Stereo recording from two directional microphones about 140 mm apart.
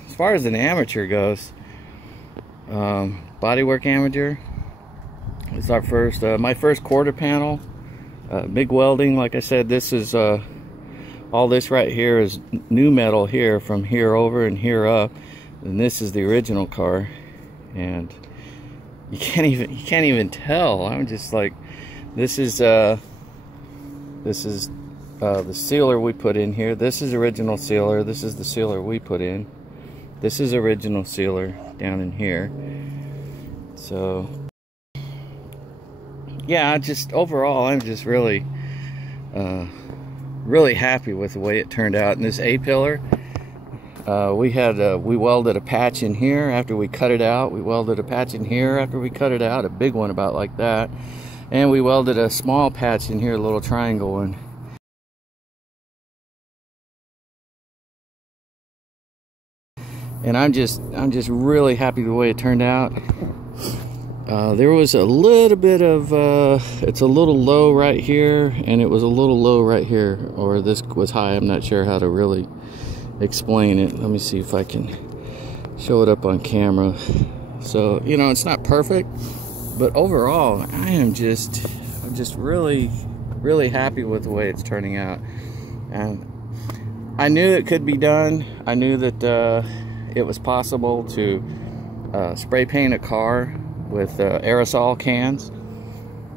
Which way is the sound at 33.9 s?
20° left (ahead or behind).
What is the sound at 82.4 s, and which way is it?
Speech, 40° right (ahead or behind).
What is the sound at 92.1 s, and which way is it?
Speech, 20° right (ahead or behind).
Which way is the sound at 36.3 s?
20° left (ahead or behind).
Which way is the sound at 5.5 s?
15° left (ahead or behind).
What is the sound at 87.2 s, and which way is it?
Speech, 25° right (ahead or behind).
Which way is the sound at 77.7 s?
60° right (ahead or behind).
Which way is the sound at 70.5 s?
75° right (ahead or behind).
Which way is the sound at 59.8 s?
Centre (ahead or behind).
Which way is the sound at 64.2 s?
60° right (ahead or behind).